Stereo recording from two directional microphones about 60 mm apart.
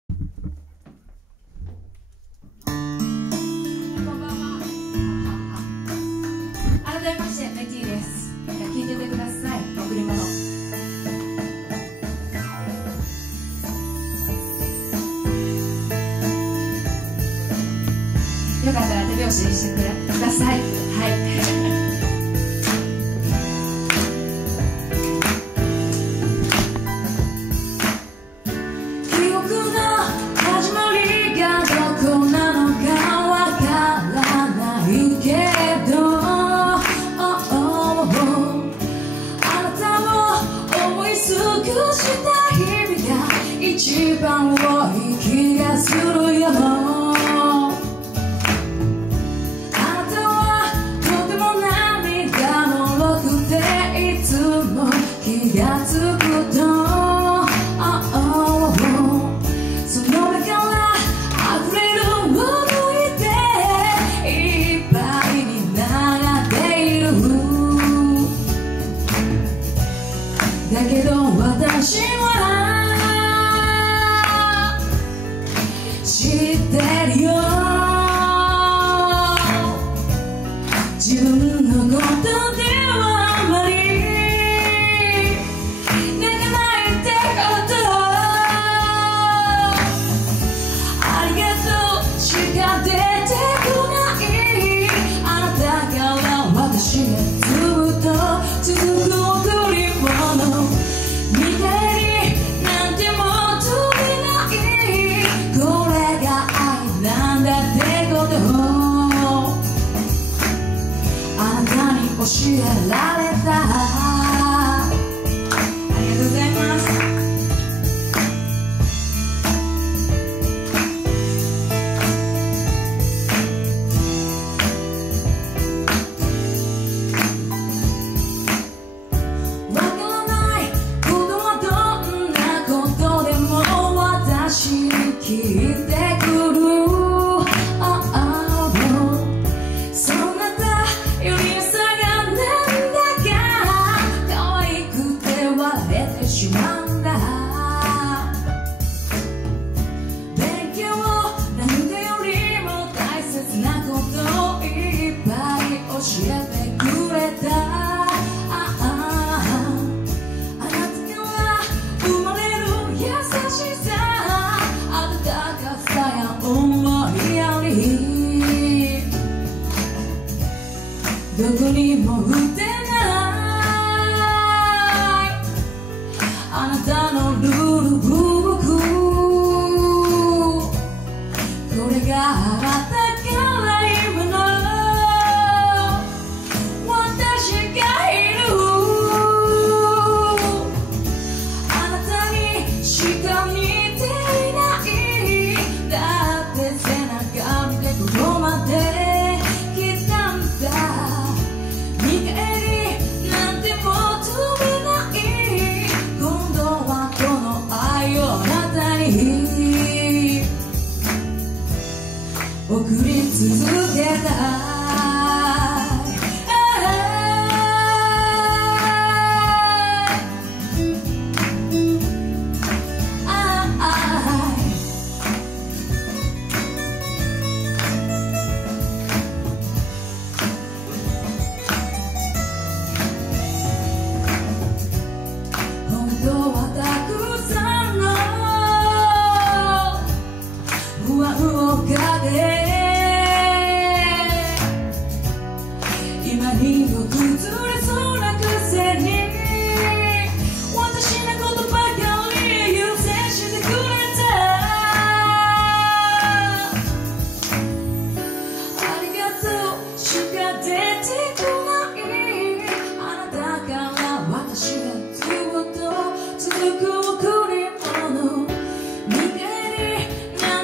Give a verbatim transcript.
改めましてメティです。聞いててください。贈り物。よかったら手拍子してください。はい。記憶の始まりがどこなのかわからないけど、あなたを思い尽くした日々が一番多い気がするよ。気がつくと、その目から溢れる想いでいっぱいになっている。だけど私は知ってるよ、自分のことではあまり教えられた。ありがとうございます。わからないことはどんなことでも私に聞いてくる。勉強何かよりも大切なことをいっぱい教えてくれた。あなたから生まれる優しさ、温かさや思いやり、どこにも売ってないあなたのルールブック、これがあなたから今の私がいる。あなたにしか見ていない、だって背中見てここまで来たんだ。見返りなんて求めない、今度はこの愛をあなたに送り続けたい。本当はたくさんの不安をかけ、今にも崩れそうなくせに私のことばかり優先してくれた。ありがとうしか出てこない、あなたから私がずっと続く贈り物。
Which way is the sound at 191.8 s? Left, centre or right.
Right.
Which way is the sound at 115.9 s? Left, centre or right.
Right.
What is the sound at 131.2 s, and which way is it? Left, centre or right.
Music, right.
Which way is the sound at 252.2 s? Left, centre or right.
Right.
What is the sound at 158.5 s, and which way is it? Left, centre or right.
Music, right.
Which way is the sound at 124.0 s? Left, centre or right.
Right.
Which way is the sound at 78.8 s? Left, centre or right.
Right.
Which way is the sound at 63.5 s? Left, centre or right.
Right.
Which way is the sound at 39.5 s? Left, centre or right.
Right.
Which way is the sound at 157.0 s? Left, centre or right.
Right.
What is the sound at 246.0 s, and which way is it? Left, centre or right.
Music, right.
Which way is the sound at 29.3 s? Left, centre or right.
Right.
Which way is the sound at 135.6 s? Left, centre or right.
Right.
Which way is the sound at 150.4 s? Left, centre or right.
Right.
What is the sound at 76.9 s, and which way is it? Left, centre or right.
Music, right.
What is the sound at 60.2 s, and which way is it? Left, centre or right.
Music, right.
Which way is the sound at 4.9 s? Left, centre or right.
Right.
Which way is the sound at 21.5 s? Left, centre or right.
Right.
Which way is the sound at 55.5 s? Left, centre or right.
Right.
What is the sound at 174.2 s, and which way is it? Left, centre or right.
Cat, right.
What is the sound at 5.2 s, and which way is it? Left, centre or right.
Music, right.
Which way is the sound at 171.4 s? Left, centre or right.
Right.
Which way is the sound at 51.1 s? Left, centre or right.
Right.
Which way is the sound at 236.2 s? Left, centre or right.
Right.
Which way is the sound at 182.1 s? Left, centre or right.
Right.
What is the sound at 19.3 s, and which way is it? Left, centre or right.
Speech, right.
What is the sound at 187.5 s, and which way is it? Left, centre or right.
Music, right.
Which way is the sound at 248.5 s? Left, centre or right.
Right.